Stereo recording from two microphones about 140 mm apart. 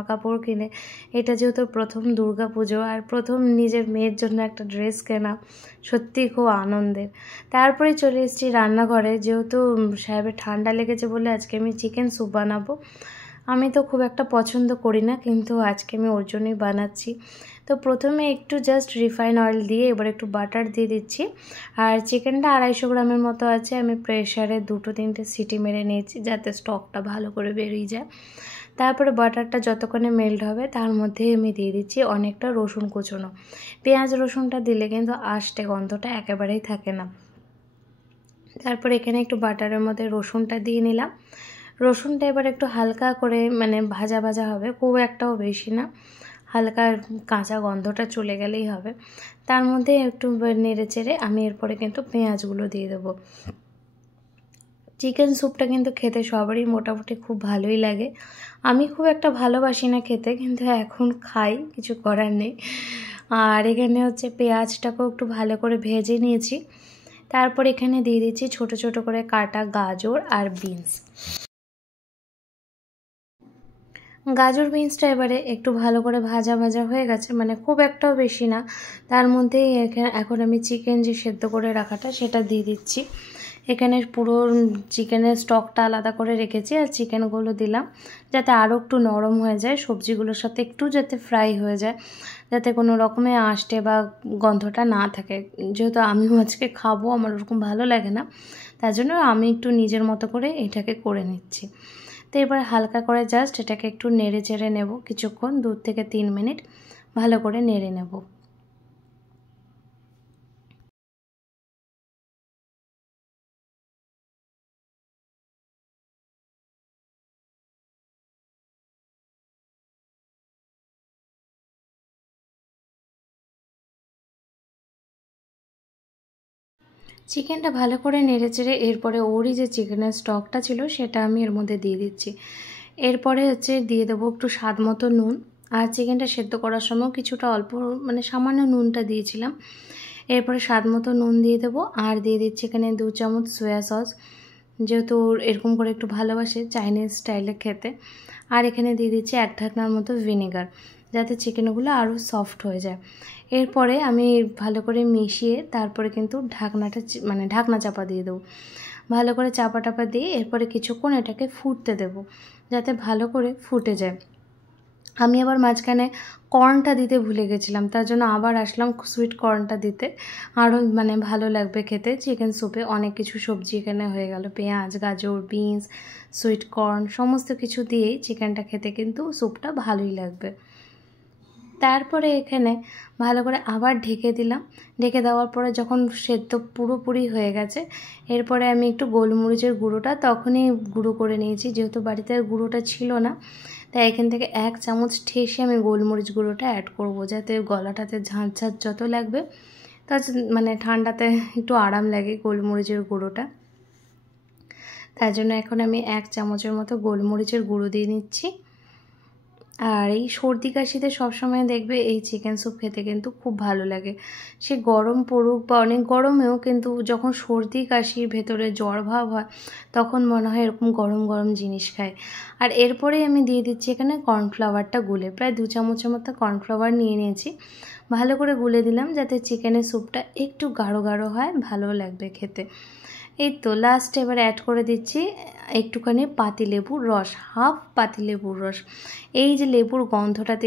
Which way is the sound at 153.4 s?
15° left (ahead or behind).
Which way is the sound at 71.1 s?
5° left (ahead or behind).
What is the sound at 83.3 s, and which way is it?
Speech, 15° left (ahead or behind).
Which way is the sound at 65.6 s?
5° left (ahead or behind).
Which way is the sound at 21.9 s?
10° left (ahead or behind).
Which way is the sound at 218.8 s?
15° left (ahead or behind).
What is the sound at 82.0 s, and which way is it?
A woman's voice, 30° left (ahead or behind).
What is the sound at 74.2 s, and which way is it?
A woman's voice, 15° left (ahead or behind).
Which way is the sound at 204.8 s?
15° left (ahead or behind).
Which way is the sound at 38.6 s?
15° left (ahead or behind).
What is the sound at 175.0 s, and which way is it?
A woman's voice, 15° left (ahead or behind).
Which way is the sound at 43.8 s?
15° left (ahead or behind).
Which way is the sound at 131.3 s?
15° left (ahead or behind).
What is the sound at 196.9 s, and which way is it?
Speech, 15° left (ahead or behind).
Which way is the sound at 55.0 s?
10° left (ahead or behind).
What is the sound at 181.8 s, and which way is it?
A woman's voice, 15° left (ahead or behind).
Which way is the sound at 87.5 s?
10° left (ahead or behind).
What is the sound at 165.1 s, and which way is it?
A woman's voice, 15° left (ahead or behind).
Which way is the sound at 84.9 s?
15° left (ahead or behind).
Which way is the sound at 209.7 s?
15° left (ahead or behind).